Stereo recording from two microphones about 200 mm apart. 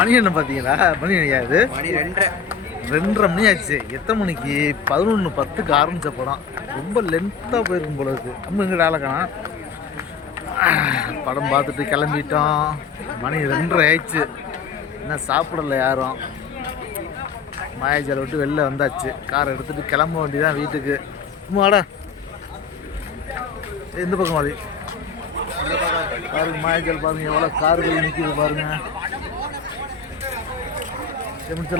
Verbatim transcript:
மணி என்ன பார்த்தீங்களா? மணி கிடையாது, மணி ரெண்டரை ரெண்டரை மணி ஆச்சு. எத்தனை மணிக்கு? பதினொன்று பத்துக்கு ஆரம்பித்த படம். ரொம்ப லென்த்தாக போயிருக்கும் போல இருக்குது. நம்ம எங்கே ஆளக்கானா படம் பார்த்துட்டு கிளம்பிட்டோம். மணி ரெண்டரை ஆயிடுச்சு. இன்னும் சாப்பிடல யாரும். மாயாஜாலை விட்டு வெளில வந்தாச்சு. காரை எடுத்துகிட்டு கிளம்ப வேண்டியதான் வீட்டுக்கு. சும்மாடா எந்த பக்கம் மாதிரி பாருங்க, மாயாஜால் பாருங்க எவ்வளோ கார்கள் நிற்கிது பாருங்க.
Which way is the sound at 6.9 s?
5° right (ahead or behind).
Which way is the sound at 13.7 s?
5° right (ahead or behind).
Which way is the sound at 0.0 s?
5° right (ahead or behind).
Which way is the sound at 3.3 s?
Centre (ahead or behind).